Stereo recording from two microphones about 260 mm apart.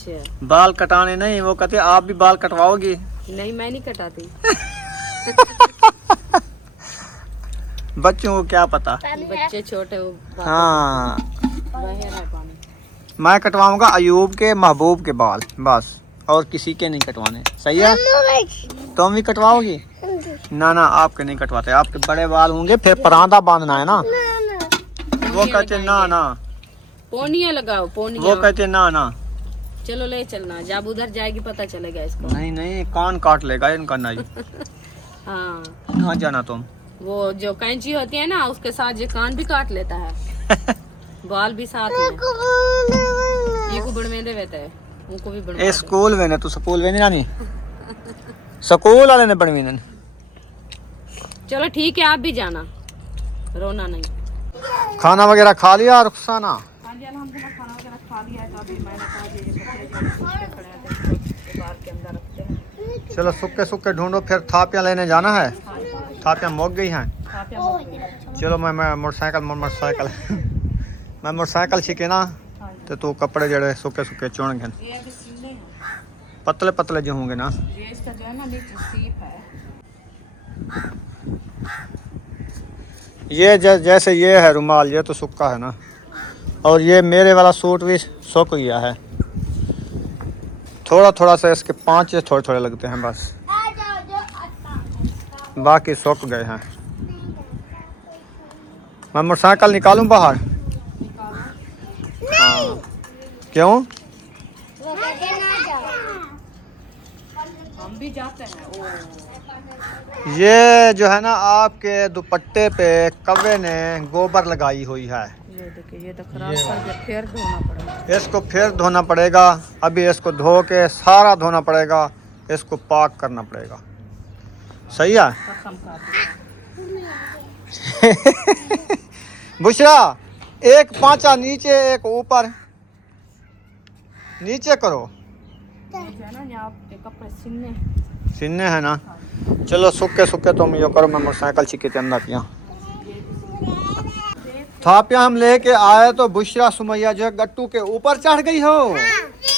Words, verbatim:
बाल कटाने नहीं, वो कहते आप भी बाल कटवाओगे? नहीं, मैं नहीं कटाती। बच्चों को क्या पता, बच्चे छोटे हो। हाँ, मैं कटवाऊंगा अयूब के महबूब के बाल बस, और किसी के नहीं कटवाने। सही है? तुम भी कटवाओगी? ना ना, आपके नहीं कटवाते, आपके बड़े बाल होंगे, फिर परांदा बांधना है ना। वो कहते ना ना, पोनिया लगाओ पोनिया। वो कहते ना ना, चलो ले चलना, जब उधर जाएगी पता चलेगा इसको। नहीं नहीं, कान काट लेगा इनका। नहीं हाँ, कहाँ जाना तुम? वो जो कैंची होती है ना, उसके साथ ये कान भी काट लेता है। बाल भी साथ में। ये को बनवेंदे वेते है, उनको भी बनवा। ए स्कूल वेने तो स्कूल वेने नानी, स्कूल वाले ने बनवीने। चलो ठीक है, आप भी जाना, रोना नहीं। खाना वगैरह खा लिया रुखसाना? हाँ जी, अल्हम्दुलिल्लाह खाना वगैरह खा लिया। तो अभी मैंने कहा ये बाहर के अंदर रखते हैं। चलो सुक्के सुक्के ढूंढो, फिर थापियाँ लेने जाना है। थापियाँ मोक गई हैं। चलो मैं मैं मोटरसाइकिल मोटरसाइकिल मैं मोटरसाइकिल सीखे ना, तो तू कपड़े जड़े सुक्के सुक्के चुन गए, पतले पतले जो होंगे ना। ये इसका जो है ना नीचे सीप है। ये जैसे ये है रुमाल, ये तो सूखा है ना, और ये मेरे वाला सूट भी सूख गया है। थोड़ा थोड़ा सा इसके पाँच थोड़े थोड़े लगते हैं बस, बाकी सूख गए हैं। मैं मोटरसाइकिल निकालूं बाहर? हाँ, क्यों? हम भी जाते हैं। ये जो है ना, आपके दुपट्टे पे कव्वे ने गोबर लगाई हुई है। ये देखिए, ये तो खराब करके फिर धोना पड़ेगा। इसको फिर धोना पड़ेगा। अभी इसको धो के सारा धोना पड़ेगा, इसको पाक करना पड़ेगा। सही है? बुशरा, एक पांचा नीचे एक ऊपर, नीचे करो। कपड़े सिलने सिलने है ना। चलो सुक्के सुक्के तुम यो करो, मैं मोटरसाइकिल छिके के अंदर पिया थापिया हम लेके आए तो बुशरा सुमैया जो है गट्टू के ऊपर चढ़ गई हो।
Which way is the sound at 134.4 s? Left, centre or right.
Centre.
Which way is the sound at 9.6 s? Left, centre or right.
Left.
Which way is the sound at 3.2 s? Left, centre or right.
Left.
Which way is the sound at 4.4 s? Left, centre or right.
Centre.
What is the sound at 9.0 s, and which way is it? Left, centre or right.
A child's voice, left.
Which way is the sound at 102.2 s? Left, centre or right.
Left.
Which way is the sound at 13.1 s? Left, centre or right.
Centre.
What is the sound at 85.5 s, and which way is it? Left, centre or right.
Speech, centre.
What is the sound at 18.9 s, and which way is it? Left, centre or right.
Speech, centre.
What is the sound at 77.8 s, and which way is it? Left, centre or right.
A woman's voice, left.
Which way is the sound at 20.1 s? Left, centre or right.
Left.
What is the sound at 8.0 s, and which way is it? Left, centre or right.
A man's voice, centre.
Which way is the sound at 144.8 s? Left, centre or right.
Centre.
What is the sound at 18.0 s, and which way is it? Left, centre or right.
A child's voice, left.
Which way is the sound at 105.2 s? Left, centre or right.
Left.